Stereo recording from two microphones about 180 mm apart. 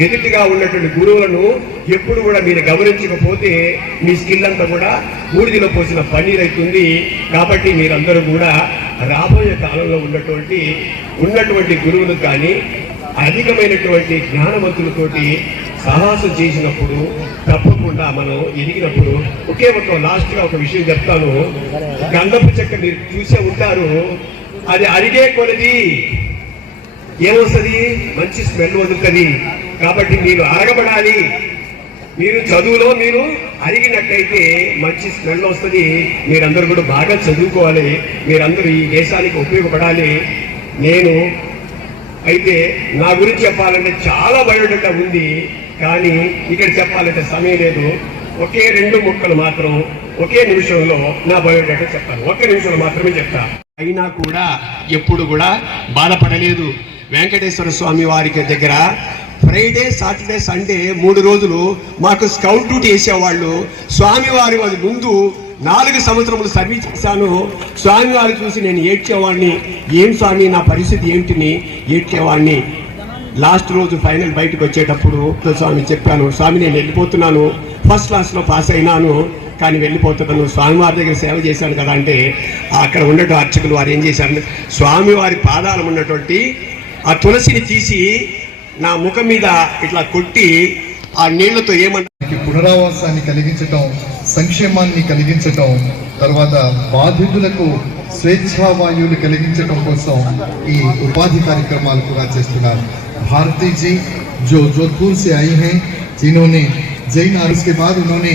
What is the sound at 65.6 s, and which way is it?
A man's voice, 35° right (ahead or behind).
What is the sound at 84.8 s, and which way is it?
A man's voice, 55° right (ahead or behind).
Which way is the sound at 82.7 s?
55° right (ahead or behind).